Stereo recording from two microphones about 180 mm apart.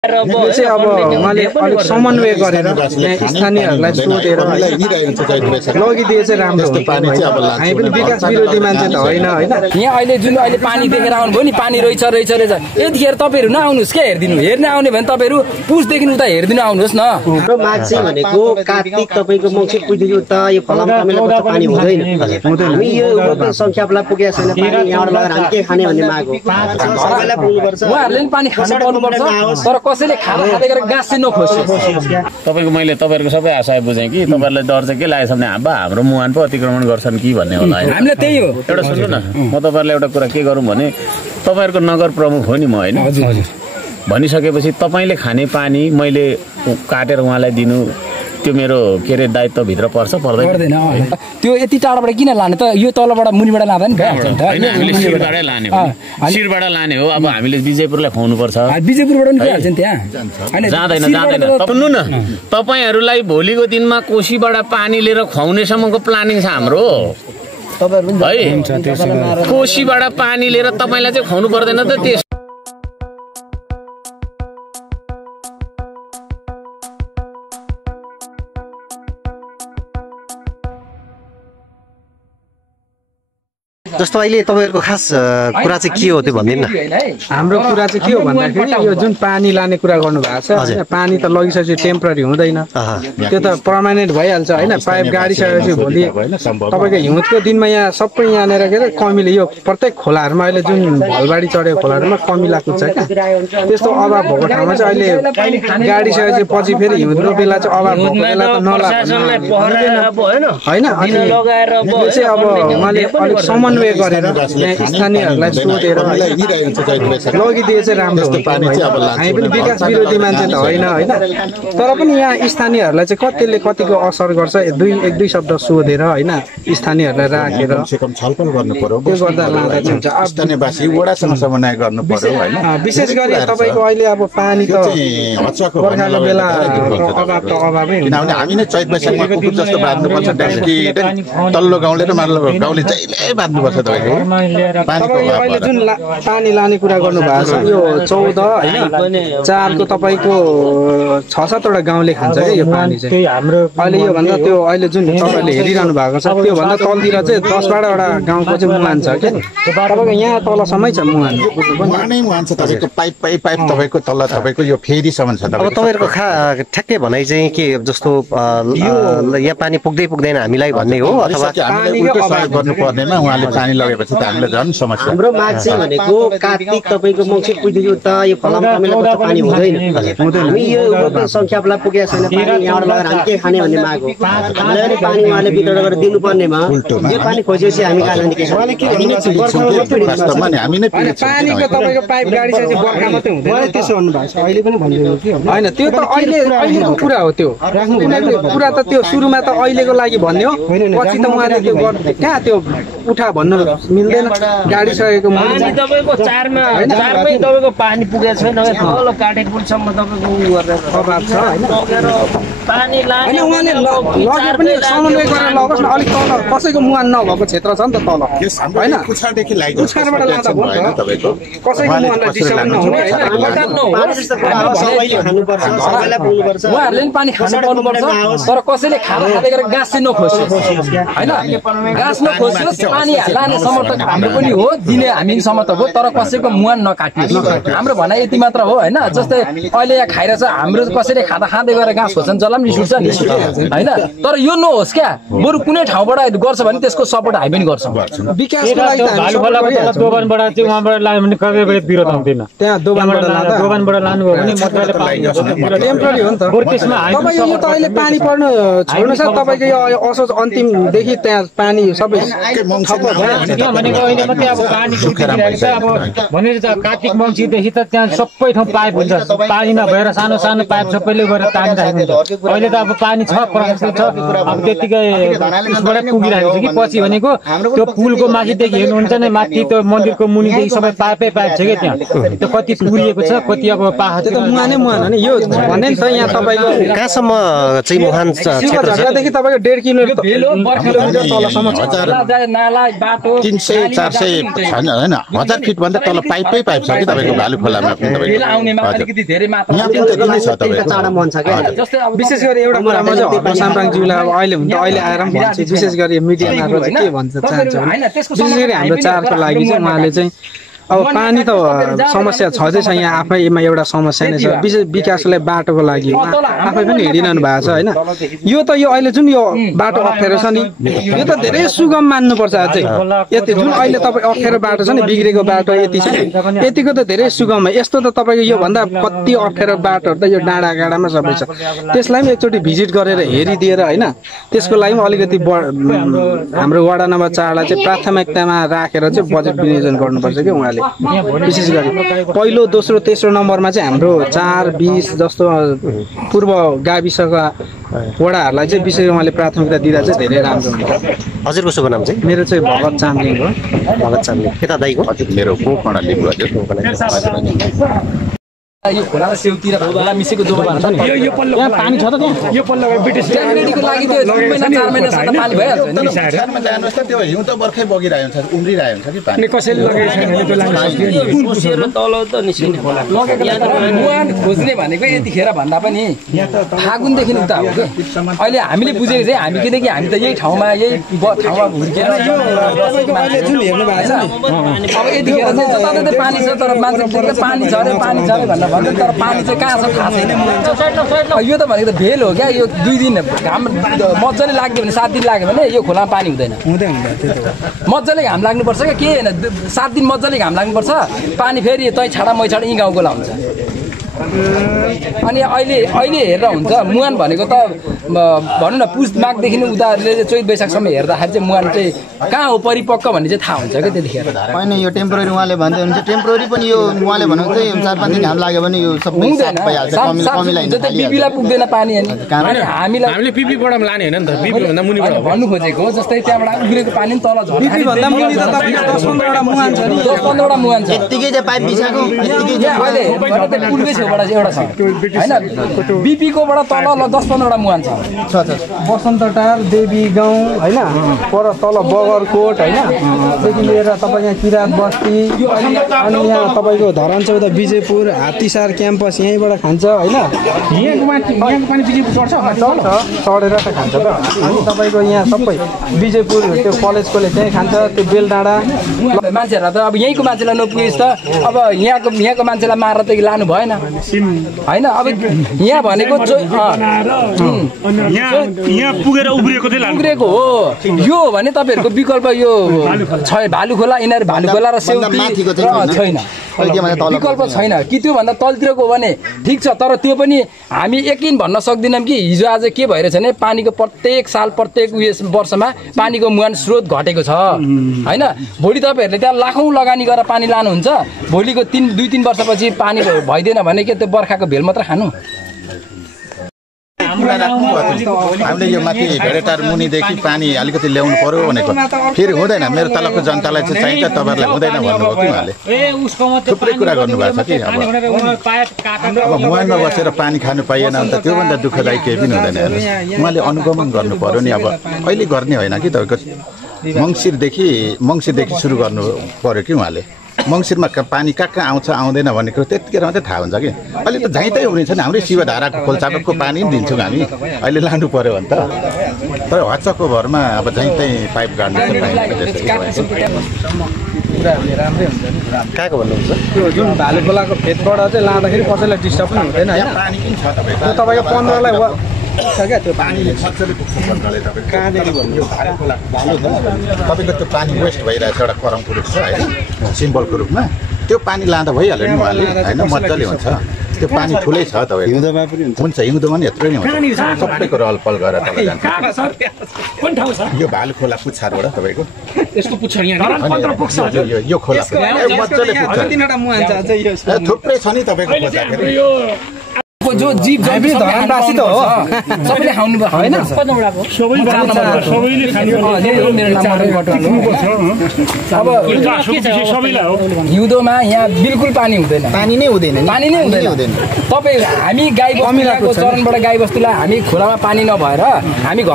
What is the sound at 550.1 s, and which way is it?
A man's voice, 5° left (ahead or behind).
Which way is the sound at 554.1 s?
10° left (ahead or behind).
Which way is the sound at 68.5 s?
90° right.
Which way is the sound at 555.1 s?
45° left (ahead or behind).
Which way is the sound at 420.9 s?
15° right (ahead or behind).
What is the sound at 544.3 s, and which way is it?
Speech, 60° left (ahead or behind).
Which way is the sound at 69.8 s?
Centre (ahead or behind).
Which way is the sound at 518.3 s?
10° left (ahead or behind).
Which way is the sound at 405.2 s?
15° right (ahead or behind).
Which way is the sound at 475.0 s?
30° left (ahead or behind).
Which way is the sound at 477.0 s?
20° right (ahead or behind).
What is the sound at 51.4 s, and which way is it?
Speech, 5° right (ahead or behind).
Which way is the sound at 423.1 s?
80° left.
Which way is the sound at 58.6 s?
50° left (ahead or behind).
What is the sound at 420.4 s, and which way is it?
Speech, 10° left (ahead or behind).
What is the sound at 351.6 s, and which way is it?
A man's voice, centre (ahead or behind).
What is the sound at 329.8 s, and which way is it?
A man's voice, 10° right (ahead or behind).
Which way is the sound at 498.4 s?
10° left (ahead or behind).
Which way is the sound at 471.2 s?
10° right (ahead or behind).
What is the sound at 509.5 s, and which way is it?
A man's voice, 10° left (ahead or behind).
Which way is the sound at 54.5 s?
75° right (ahead or behind).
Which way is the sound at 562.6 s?
60° right (ahead or behind).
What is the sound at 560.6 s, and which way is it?
Speech, 50° left (ahead or behind).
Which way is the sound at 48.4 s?
10° right (ahead or behind).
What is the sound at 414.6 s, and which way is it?
A man's voice, 10° left (ahead or behind).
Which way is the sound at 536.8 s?
5° right (ahead or behind).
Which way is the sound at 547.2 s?
10° left (ahead or behind).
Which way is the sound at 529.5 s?
15° left (ahead or behind).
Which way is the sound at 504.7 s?
70° right (ahead or behind).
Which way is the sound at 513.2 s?
10° left (ahead or behind).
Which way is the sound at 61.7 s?
Centre (ahead or behind).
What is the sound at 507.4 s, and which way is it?
Speech, 70° right (ahead or behind).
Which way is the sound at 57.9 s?
10° right (ahead or behind).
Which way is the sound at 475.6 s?
15° right (ahead or behind).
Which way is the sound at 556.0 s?
5° left (ahead or behind).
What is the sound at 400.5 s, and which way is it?
A man's voice, 10° right (ahead or behind).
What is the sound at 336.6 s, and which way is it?
A man's voice, 10° right (ahead or behind).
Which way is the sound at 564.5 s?
5° left (ahead or behind).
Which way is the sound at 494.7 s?
5° right (ahead or behind).